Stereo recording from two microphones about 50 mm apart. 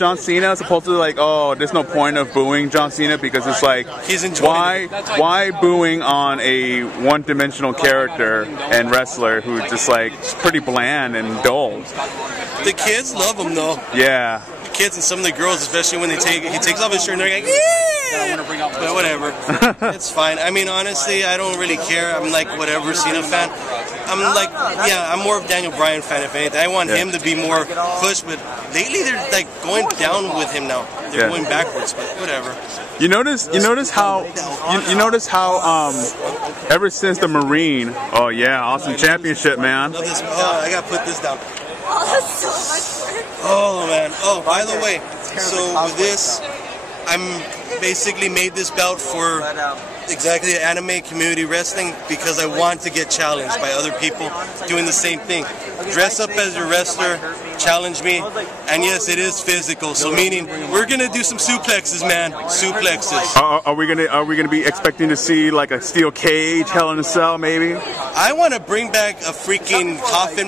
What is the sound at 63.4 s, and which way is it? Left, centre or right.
Speech, left.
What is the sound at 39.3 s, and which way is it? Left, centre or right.
Speech, centre.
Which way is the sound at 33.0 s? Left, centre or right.
Centre.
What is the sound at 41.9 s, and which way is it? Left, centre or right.
Speech, right.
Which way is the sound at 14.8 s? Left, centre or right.
Centre.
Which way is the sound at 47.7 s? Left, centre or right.
Centre.